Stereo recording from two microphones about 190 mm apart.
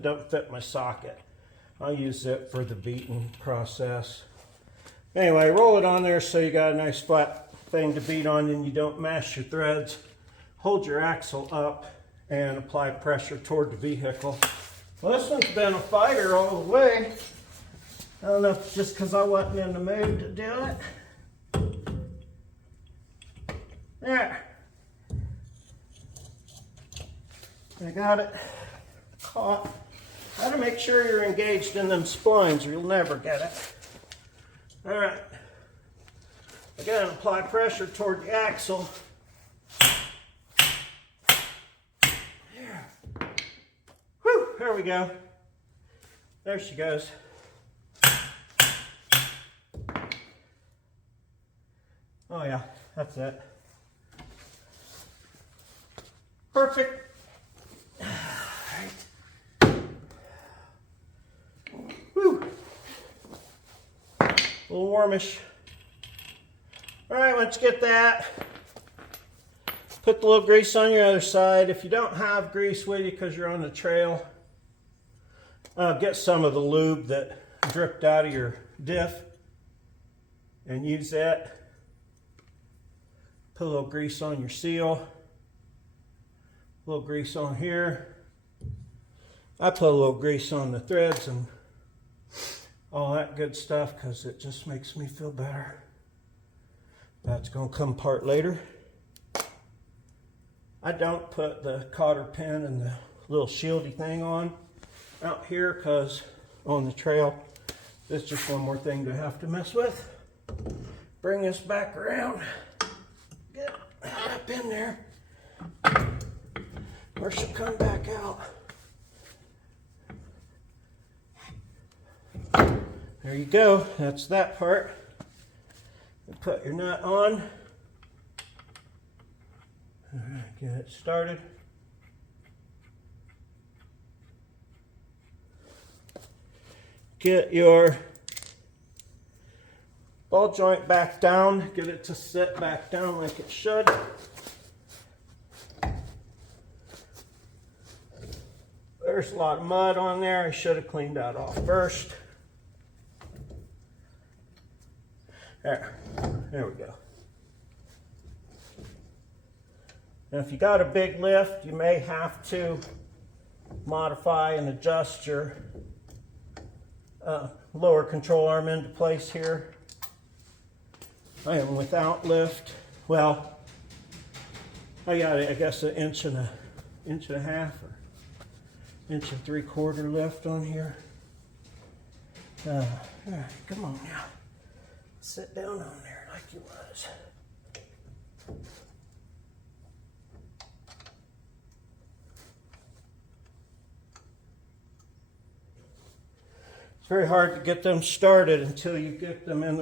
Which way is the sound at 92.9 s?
20° right (ahead or behind).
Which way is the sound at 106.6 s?
30° right (ahead or behind).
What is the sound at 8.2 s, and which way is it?
Speech, 15° right (ahead or behind).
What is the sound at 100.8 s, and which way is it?
Speech, 25° right (ahead or behind).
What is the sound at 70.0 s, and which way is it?
A man's voice, 30° right (ahead or behind).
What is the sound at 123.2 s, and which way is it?
Speech, 30° right (ahead or behind).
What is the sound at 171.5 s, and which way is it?
Speech, 25° right (ahead or behind).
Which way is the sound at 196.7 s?
15° right (ahead or behind).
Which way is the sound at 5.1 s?
35° right (ahead or behind).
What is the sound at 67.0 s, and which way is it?
A man's voice, 25° right (ahead or behind).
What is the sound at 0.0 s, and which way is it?
Speech, 25° right (ahead or behind).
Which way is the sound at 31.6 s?
30° right (ahead or behind).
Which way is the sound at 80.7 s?
20° right (ahead or behind).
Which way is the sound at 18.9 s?
10° left (ahead or behind).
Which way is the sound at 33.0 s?
5° right (ahead or behind).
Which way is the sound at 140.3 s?
25° right (ahead or behind).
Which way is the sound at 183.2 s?
10° right (ahead or behind).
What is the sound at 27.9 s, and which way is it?
A man's voice, 10° left (ahead or behind).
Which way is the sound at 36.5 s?
Centre (ahead or behind).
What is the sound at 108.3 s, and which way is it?
Speech, 10° right (ahead or behind).